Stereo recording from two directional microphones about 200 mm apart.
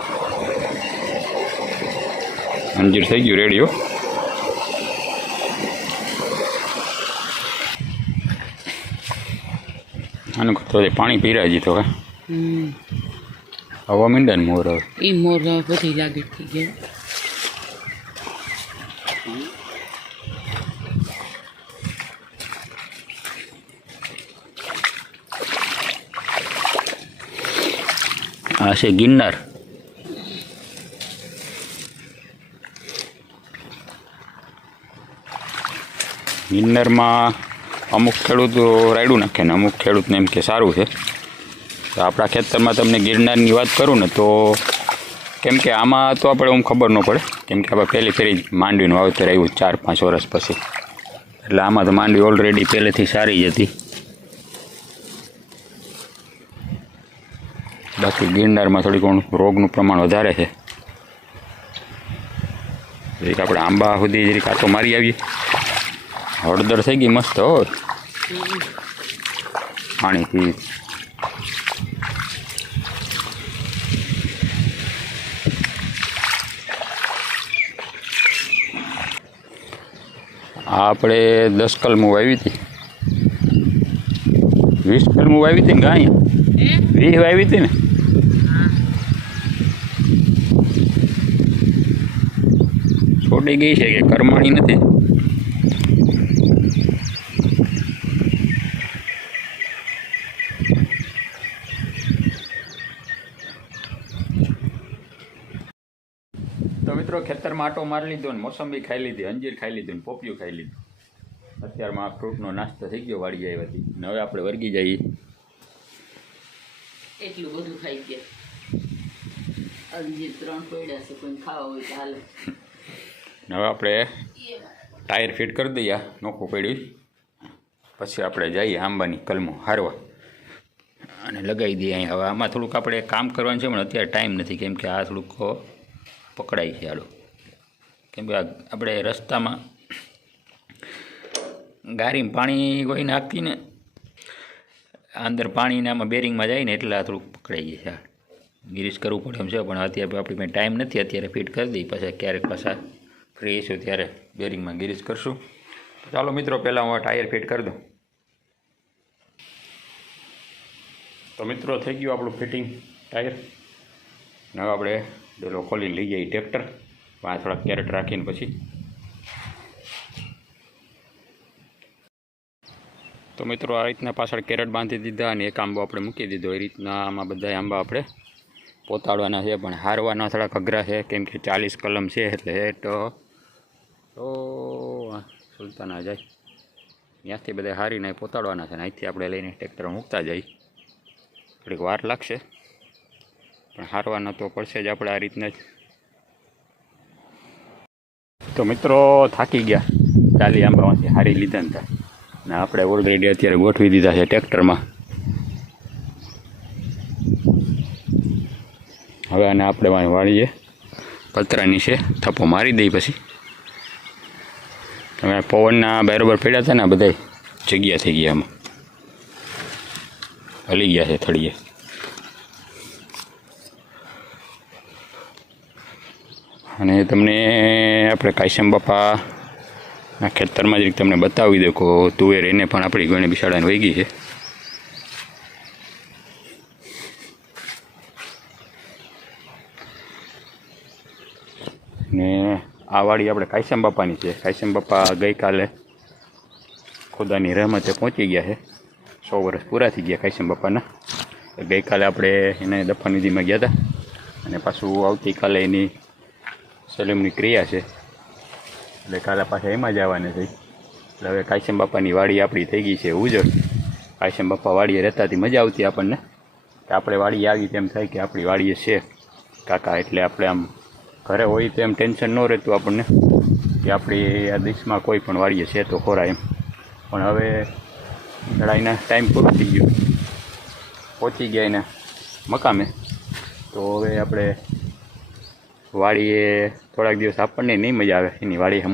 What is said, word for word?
અંજીર થઈ ગયું રેડી હો. આનું તો પાણી પીરાય જી તો હવા મીંડા ને મોર એ મોર બધી લાગી થઈ ગઈ. આ છે ગિરનાર. ગિરનારમાં અમુક ખેડૂતો રાયડું નાખે ને અમુક ખેડૂતને એમ કે સારું છે. તો આપણા ખેતરમાં તમને ગિરનારની વાત કરું ને તો કેમ કે આમાં તો આપણે આમ ખબર ન પડે કેમ કે આપણે પહેલી ફેરી માંડવીનું વાવેતર આવ્યું ચાર પાંચ વર્ષ પછી એટલે આમાં તો માંડવી ઓલરેડી પહેલેથી સારી જ હતી. બાકી ગિરનારમાં થોડી ઘણું રોગનું પ્રમાણ વધારે છે. જરીક આપણે આંબા સુધી જરીક કાંતો મારી આવીએ. હળદર થઈ ગઈ મસ્ત હો પાણીથી. આ આપણે દસ કલમું વાવી હતી વીસ કલમું વાવી હતી ને ગાય વીસ વાવી હતી ને છોડી ગઈ છે કે કરમાણી નથી. તો મિત્રો ખેતરમાં આટો મારી લીધો ને મોસંબી ખાઈ લીધી, અંજીર ખાઈ લીધું ને પોપિયું ખાઈ લીધું. અત્યારમાં આ ફ્રૂટનો નાસ્તો થઈ ગયો વાળી આવ્યાથી ને હવે આપણે વર્ગી જઈએ. એટલું બધું ખાઈ ગયા અંજીર ત્રણ પડ્યા છે કોઈ ખાવા હોય તો હાલે. હવે આપણે ટાયર ફિટ કરી દઈએ નોખું પડ્યું પછી આપણે જઈએ આંબાની કલમો હારવા અને લગાવી દઈએ અહીં. હવે આમાં થોડુંક આપણે કામ કરવાનું છે પણ અત્યારે ટાઈમ નથી કેમ કે આ થોડુંક પકડાય છે આડું કેમ કે આપણે રસ્તામાં ગાડીમાં પાણી કોઈ નાખતી ને અંદર પાણીને આમાં બેરિંગમાં જાય ને એટલે આ થોડુંક પકડાઈ જાય છે. ગિરીશ કરવું પડે એમ છે પણ અત્યારે આપણી પાસે ટાઈમ નથી. અત્યારે ફિટ કરી દઈએ પછી ક્યારેક પાછા ફ્રી છું ત્યારે બેરિંગમાં ગિરીશ કરશું. ચાલો મિત્રો પહેલાં હું ટાયર ફિટ કરી દઉં. તો મિત્રો થઈ ગયું આપણું ફિટિંગ ટાયર. હવે આપણે ડોલો ખોલીને લઈ જઈએ ટ્રેક્ટર. આ થોડાક કેરેટ રાખીને પછી તો મિત્રો આ રીતના પાછળ કેરેટ બાંધી દીધા અને એક આંબો આપણે મૂકી દીધો. એ રીતના આમાં બધા આંબા આપણે પોતાડવાના છે પણ હારવાના થોડાક અઘરા છે કેમ કે ચાલીસ કલમ છે એટલે હેઠ તો સુલતાના જાય ત્યાંથી બધા હારીને પોતાડવાના છે ને અહીંથી આપણે લઈને ટ્રેક્ટર મૂકતા જઈએ. થોડીક વાર લાગશે પણ હારવાના તો પડશે જ આપણે આ રીતના જ. તો મિત્રો થાકી ગયા ચાલી આંબામાંથી હારી લીધા ને ને આપણે ઓલરેડી અત્યારે ગોઠવી દીધા છે ટ્રેક્ટરમાં. હવે આને આપણે વાળીએ પતરાની છે થપ્પો મારી દઈએ પછી તમે પવનના બરાબર પડ્યા હતા ને બધા જગ્યા થઈ ગયા આમાં હલી ગયા છે થળીએ. અને તમને આપણે કાયસમ બાપાના ખેતરમાં જ તમને બતાવી દો કે તુવેર એને પણ આપણી ઘણી બિસાડાને વહી ગઈ છે. ને આ વાડી આપણે કાયસમ બાપાની છે. કાયસમ બાપા ગઈકાલે ખુદાની રહેમતે પહોંચી ગયા છે. સો વર્ષ પૂરા થઈ ગયા કાયસમ બાપાના. ગઈકાલે આપણે એને દફનવિધિમાં ગયા હતા અને પાછું આવતીકાલે એની સલીમની ક્રિયા છે એટલે કાલે પાછા એમાં જવાના થઈ. એટલે હવે કાયસમ બાપાની વાડી આપણી થઈ ગઈ છે ઉજળ. કાયસમ બાપા વાડીએ રહેતાથી મજા આવતી આપણને કે આપણે વાડીએ આવી તેમ થાય કે આપણી વાડીએ છે કાકા. એટલે આપણે આમ ઘરે હોય તો એમ ટેન્શન ન રહેતું આપણને કે આપણી આ દેશમાં કોઈ પણ વાડીએ છે તો ખોરા એમ. પણ હવે લડાઈના ટાઈમ પૂરો થઈ ગયો પહોંચી ગયા એના મકામે તો હવે આપણે વાડીએ થોડાક દિવસ આપણને નહીં મજા આવે એની વાડી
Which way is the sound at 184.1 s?
20° left (ahead or behind).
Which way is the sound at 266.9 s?
5° right (ahead or behind).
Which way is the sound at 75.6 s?
Centre (ahead or behind).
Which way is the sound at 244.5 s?
Centre (ahead or behind).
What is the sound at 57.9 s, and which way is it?
Speech, 5° right (ahead or behind).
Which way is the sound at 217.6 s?
5° left (ahead or behind).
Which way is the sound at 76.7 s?
10° left (ahead or behind).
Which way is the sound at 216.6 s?
25° right (ahead or behind).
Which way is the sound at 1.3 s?
55° right (ahead or behind).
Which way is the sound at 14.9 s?
55° right (ahead or behind).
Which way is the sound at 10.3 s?
Centre (ahead or behind).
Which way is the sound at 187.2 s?
5° left (ahead or behind).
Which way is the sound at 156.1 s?
Centre (ahead or behind).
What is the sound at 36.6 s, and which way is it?
Speech, centre (ahead or behind).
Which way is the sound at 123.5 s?
10° right (ahead or behind).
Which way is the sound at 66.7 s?
5° left (ahead or behind).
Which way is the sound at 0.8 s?
40° right (ahead or behind).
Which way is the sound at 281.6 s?
Centre (ahead or behind).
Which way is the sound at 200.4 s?
5° right (ahead or behind).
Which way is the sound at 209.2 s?
25° left (ahead or behind).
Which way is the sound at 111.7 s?
15° right (ahead or behind).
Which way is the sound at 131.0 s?
10° right (ahead or behind).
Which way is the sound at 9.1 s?
50° right (ahead or behind).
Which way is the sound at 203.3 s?
55° right (ahead or behind).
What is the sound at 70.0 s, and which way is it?
Speech, 10° left (ahead or behind).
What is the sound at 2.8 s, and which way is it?
Speech, 5° right (ahead or behind).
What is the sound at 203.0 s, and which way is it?
Speech, 35° right (ahead or behind).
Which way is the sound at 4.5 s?
20° right (ahead or behind).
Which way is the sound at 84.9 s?
15° left (ahead or behind).